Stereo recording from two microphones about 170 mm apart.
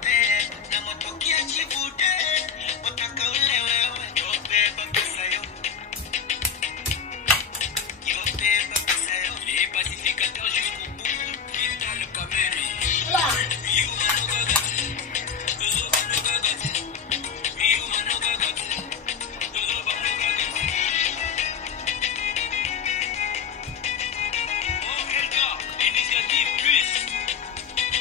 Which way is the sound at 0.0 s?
45° left (ahead or behind).